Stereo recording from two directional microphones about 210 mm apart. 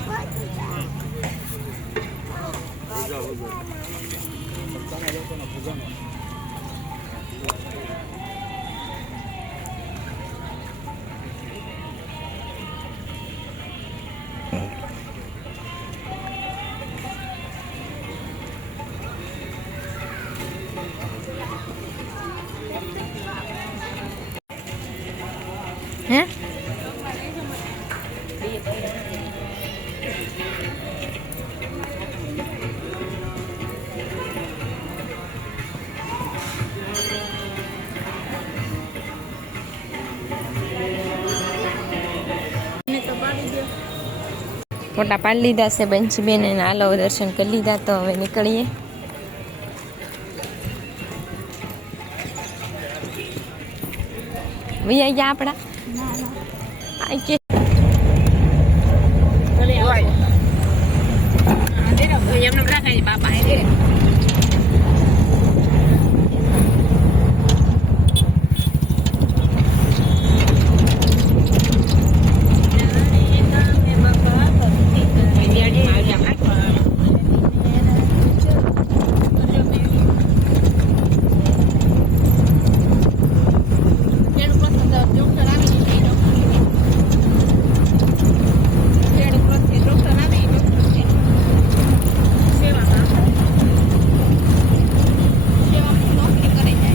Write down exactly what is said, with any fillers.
Hả? ફોટા પાડી લીધા છે બંસીબેન અને હાલો દર્શન કરી લીધા તો હવે નીકળીએ. વૈયા ગયા આપણા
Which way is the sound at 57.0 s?
Centre (ahead or behind).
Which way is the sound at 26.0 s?
10° left (ahead or behind).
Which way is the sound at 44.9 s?
Centre (ahead or behind).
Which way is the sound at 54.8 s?
10° left (ahead or behind).